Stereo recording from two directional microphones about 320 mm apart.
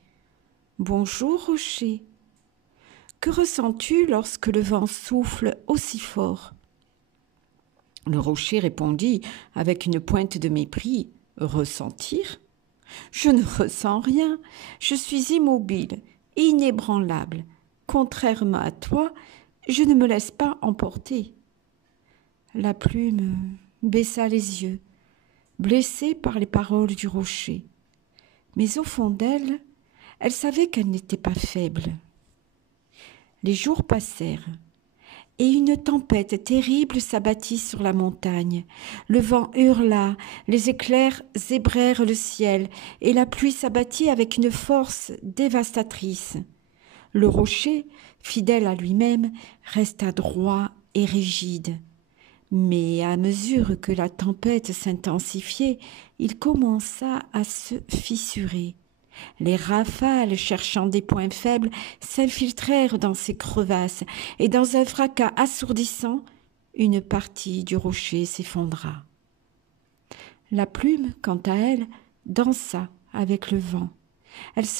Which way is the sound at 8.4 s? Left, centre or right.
Centre.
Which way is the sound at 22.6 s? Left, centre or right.
Centre.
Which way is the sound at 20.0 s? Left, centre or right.
Centre.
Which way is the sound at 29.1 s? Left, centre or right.
Centre.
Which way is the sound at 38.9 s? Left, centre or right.
Right.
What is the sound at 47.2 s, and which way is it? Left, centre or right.
A woman's voice, centre.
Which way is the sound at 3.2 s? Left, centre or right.
Right.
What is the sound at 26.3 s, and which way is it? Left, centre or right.
A woman's voice, right.